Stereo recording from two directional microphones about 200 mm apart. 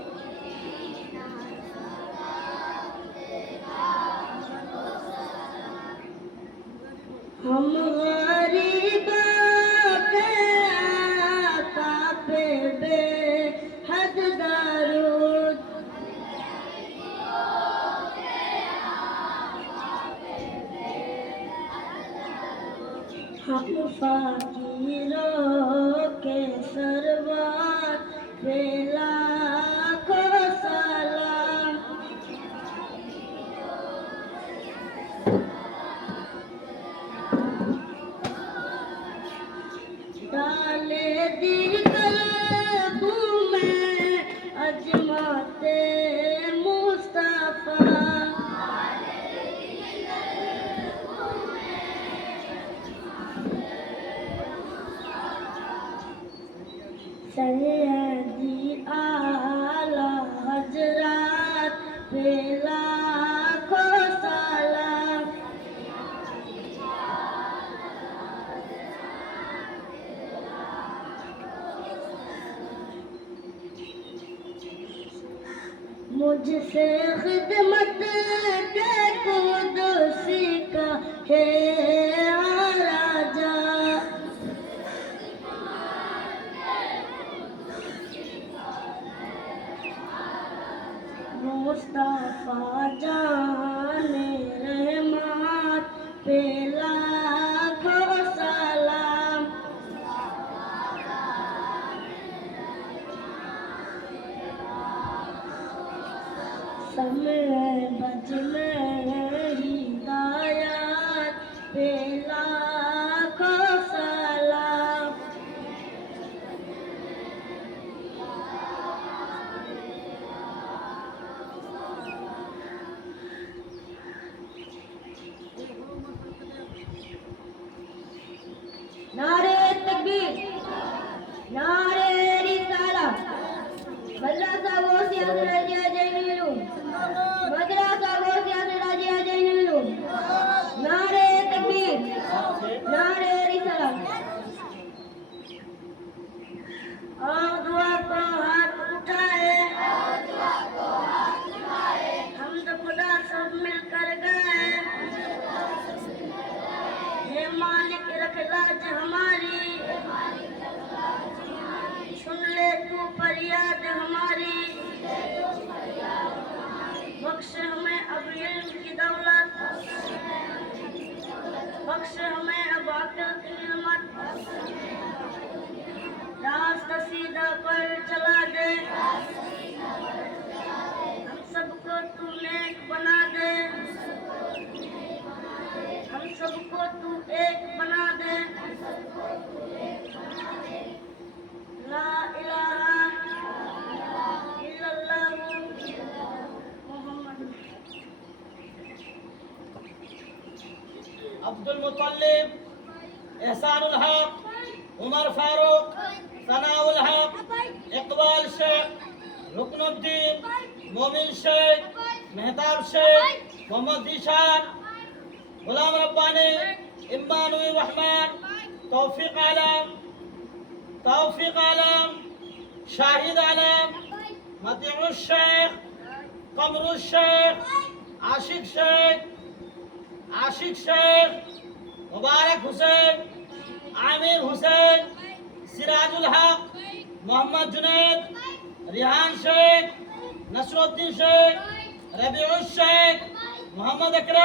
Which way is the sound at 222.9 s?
55° left (ahead or behind).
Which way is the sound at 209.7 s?
55° left (ahead or behind).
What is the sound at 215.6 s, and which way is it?
Speech, 55° left (ahead or behind).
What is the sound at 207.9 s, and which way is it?
Speech, 55° left (ahead or behind).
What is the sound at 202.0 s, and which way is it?
Speech, 50° left (ahead or behind).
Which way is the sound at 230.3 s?
55° left (ahead or behind).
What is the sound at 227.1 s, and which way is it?
Speech, 55° left (ahead or behind).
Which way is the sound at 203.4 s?
55° left (ahead or behind).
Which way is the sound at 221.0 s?
55° left (ahead or behind).